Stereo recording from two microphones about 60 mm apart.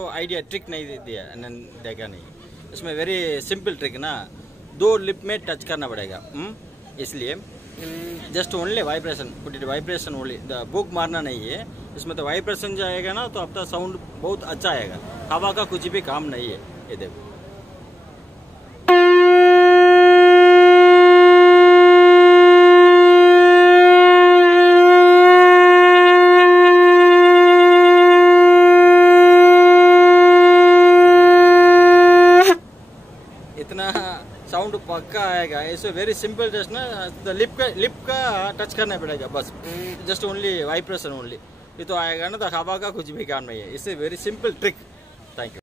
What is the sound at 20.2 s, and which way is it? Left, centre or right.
Shofar, centre.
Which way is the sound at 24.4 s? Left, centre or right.
Centre.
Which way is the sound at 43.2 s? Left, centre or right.
Left.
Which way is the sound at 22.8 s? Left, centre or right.
Centre.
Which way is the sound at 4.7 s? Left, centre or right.
Left.